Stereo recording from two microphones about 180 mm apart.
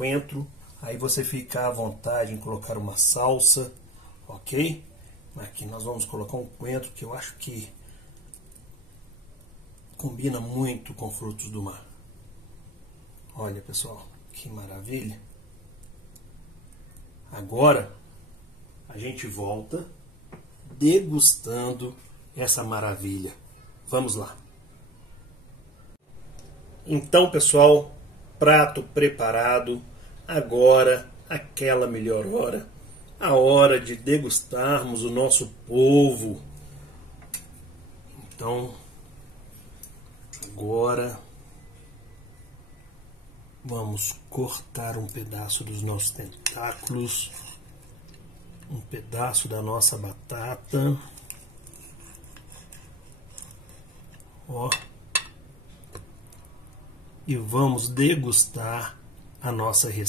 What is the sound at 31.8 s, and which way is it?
Speech, 25° left (ahead or behind).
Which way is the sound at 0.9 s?
35° left (ahead or behind).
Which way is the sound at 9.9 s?
35° left (ahead or behind).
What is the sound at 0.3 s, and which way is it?
Speech, 20° left (ahead or behind).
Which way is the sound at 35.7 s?
25° left (ahead or behind).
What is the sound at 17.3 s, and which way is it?
Speech, 35° left (ahead or behind).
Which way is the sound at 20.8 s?
30° left (ahead or behind).